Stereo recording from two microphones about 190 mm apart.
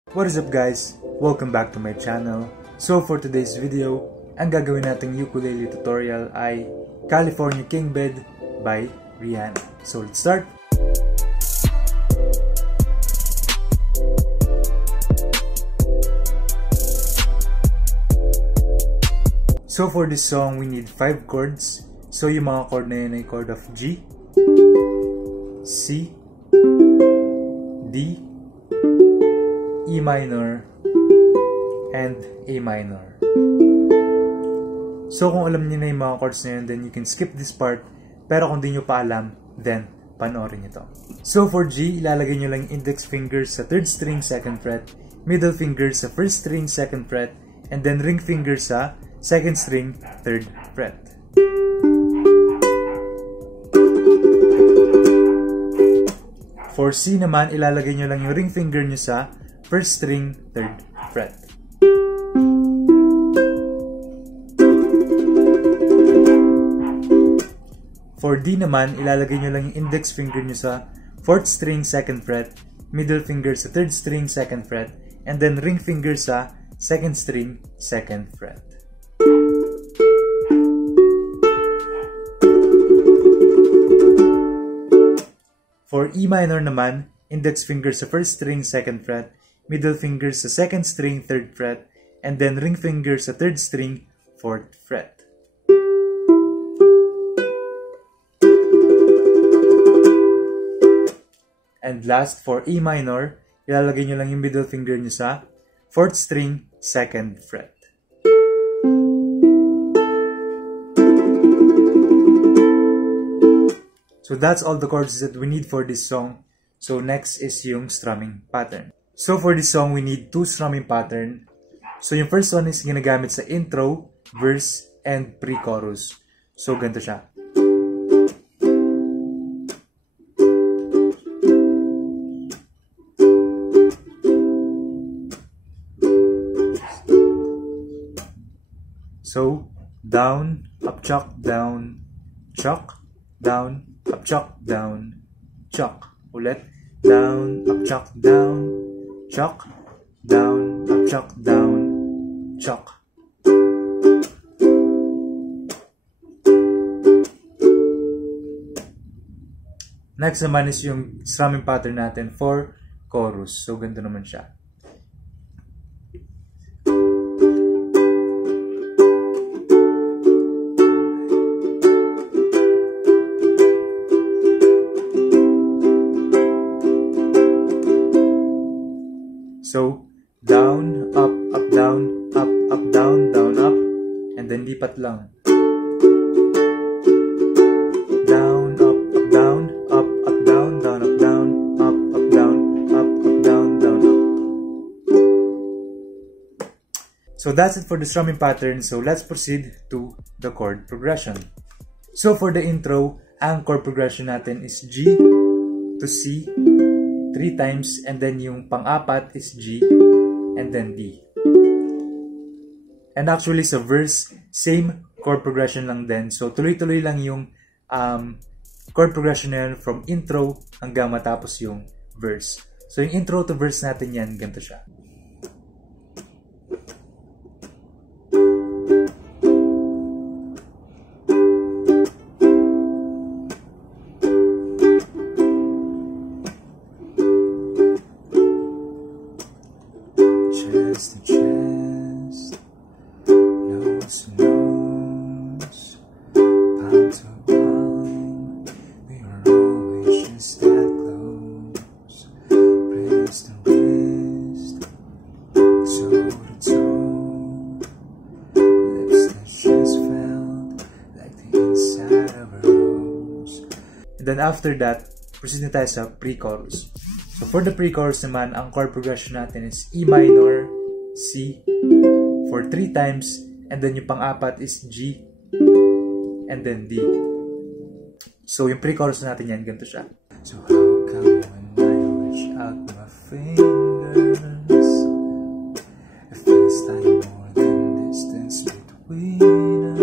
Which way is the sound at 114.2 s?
20° right (ahead or behind).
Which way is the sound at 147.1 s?
15° right (ahead or behind).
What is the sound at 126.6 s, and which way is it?
Music, 15° right (ahead or behind).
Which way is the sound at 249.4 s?
15° right (ahead or behind).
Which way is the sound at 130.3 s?
15° right (ahead or behind).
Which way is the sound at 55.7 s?
Centre (ahead or behind).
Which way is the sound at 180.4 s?
20° right (ahead or behind).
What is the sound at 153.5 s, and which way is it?
Music, 15° right (ahead or behind).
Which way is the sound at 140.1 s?
20° right (ahead or behind).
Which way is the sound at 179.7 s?
20° right (ahead or behind).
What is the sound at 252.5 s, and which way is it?
Music, 15° right (ahead or behind).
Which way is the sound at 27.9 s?
20° right (ahead or behind).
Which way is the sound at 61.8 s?
15° right (ahead or behind).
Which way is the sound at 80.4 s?
20° right (ahead or behind).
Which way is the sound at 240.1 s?
15° right (ahead or behind).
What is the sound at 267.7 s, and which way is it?
Speech, 20° right (ahead or behind).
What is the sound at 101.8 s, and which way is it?
Speech, 25° right (ahead or behind).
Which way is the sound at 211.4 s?
20° right (ahead or behind).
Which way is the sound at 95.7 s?
15° right (ahead or behind).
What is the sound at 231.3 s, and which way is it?
Music, 15° right (ahead or behind).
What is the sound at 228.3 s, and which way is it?
Music, 15° right (ahead or behind).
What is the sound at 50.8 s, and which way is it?
Music, 15° right (ahead or behind).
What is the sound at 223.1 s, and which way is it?
Speech, 20° right (ahead or behind).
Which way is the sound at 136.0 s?
15° right (ahead or behind).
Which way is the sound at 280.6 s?
15° right (ahead or behind).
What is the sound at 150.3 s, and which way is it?
Music, 20° right (ahead or behind).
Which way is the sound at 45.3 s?
15° right (ahead or behind).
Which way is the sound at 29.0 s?
25° right (ahead or behind).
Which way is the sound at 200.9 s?
20° right (ahead or behind).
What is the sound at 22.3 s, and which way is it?
A man's voice, 20° right (ahead or behind).